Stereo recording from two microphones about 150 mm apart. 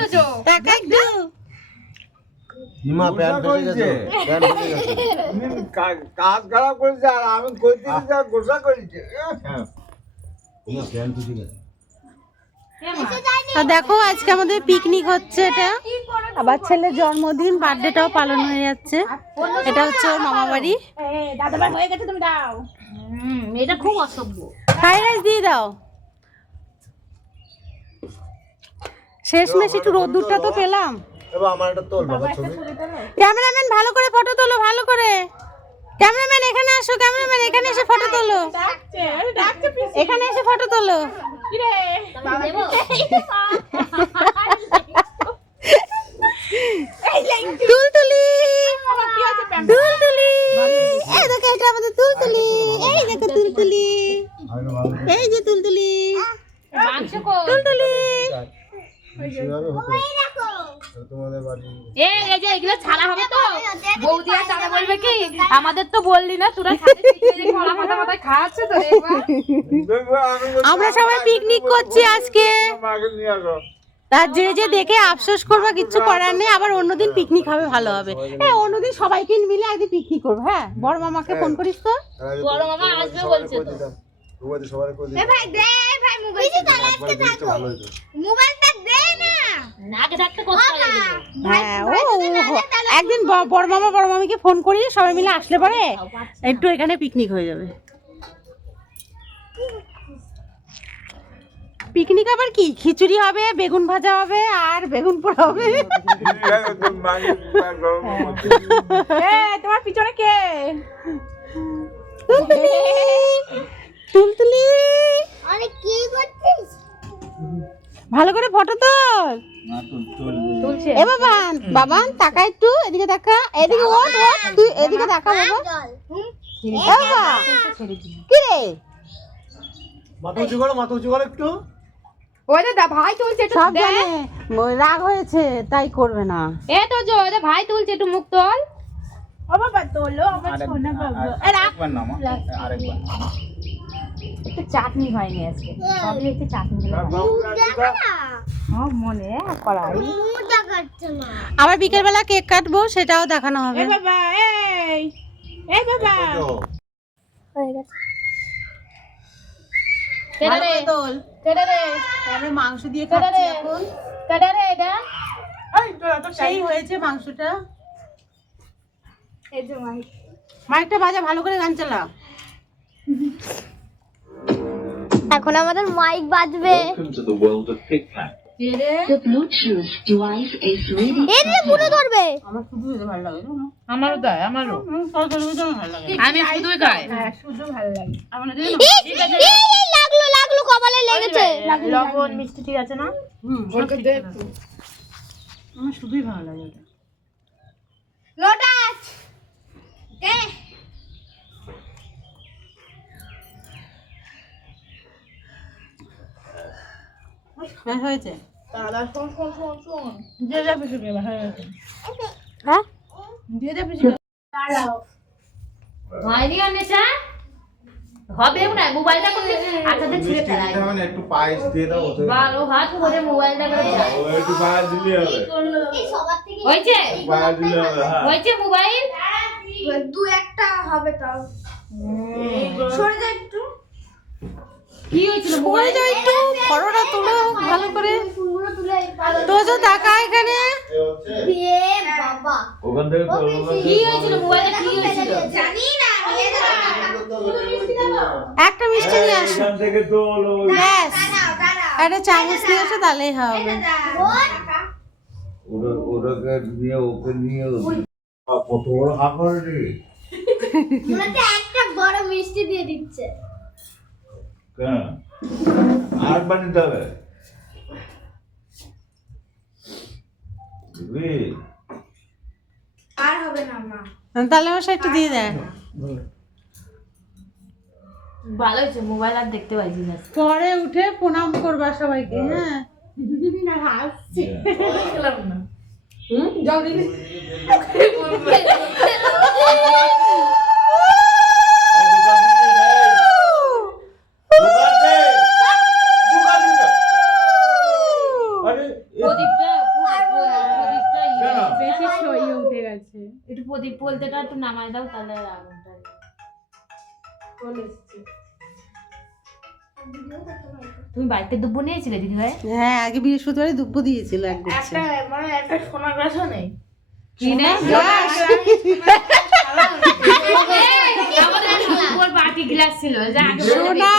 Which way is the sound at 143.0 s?
15° right (ahead or behind).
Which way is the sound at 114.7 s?
15° left (ahead or behind).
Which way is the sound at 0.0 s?
90° left.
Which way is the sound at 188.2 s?
20° left (ahead or behind).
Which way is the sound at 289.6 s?
Centre (ahead or behind).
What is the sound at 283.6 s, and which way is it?
A woman's voice, 40° left (ahead or behind).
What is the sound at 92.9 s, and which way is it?
Speech, 5° left (ahead or behind).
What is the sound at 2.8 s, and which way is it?
A woman's voice, 15° right (ahead or behind).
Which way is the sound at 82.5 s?
35° right (ahead or behind).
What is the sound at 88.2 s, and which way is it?
A child's voice, 90° right.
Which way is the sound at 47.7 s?
10° left (ahead or behind).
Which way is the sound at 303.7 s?
40° left (ahead or behind).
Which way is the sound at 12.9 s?
20° left (ahead or behind).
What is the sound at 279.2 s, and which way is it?
A woman's voice, 35° left (ahead or behind).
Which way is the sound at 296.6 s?
Centre (ahead or behind).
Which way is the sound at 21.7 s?
35° right (ahead or behind).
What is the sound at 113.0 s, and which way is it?
Yodeling, 20° left (ahead or behind).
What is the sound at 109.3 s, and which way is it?
A woman's voice, 5° right (ahead or behind).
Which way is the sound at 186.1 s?
Centre (ahead or behind).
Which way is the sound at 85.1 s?
65° right (ahead or behind).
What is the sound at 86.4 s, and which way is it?
A child's voice, 20° right (ahead or behind).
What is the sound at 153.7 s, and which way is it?
A child's voice, 50° right (ahead or behind).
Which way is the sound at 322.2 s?
65° left (ahead or behind).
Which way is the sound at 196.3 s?
5° right (ahead or behind).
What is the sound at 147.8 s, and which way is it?
Children playing, 90° right.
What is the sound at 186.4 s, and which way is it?
A woman's voice, 20° right (ahead or behind).